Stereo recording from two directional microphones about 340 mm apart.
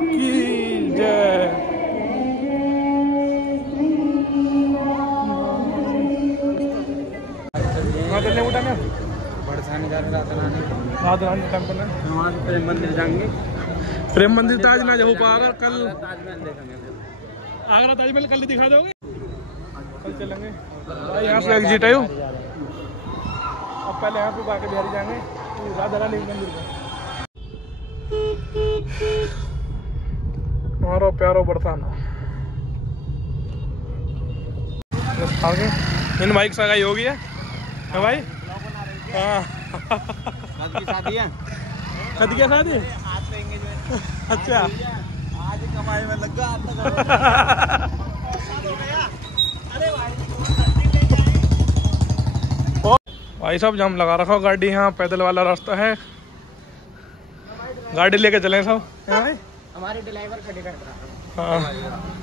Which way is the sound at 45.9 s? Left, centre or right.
Centre.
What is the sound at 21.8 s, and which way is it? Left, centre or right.
Speech, centre.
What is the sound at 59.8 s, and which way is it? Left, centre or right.
Speech, centre.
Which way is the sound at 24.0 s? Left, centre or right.
Centre.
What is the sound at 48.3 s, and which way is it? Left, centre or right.
Vehicle, right.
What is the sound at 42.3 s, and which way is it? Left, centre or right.
Speech, centre.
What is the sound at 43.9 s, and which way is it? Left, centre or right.
Speech, centre.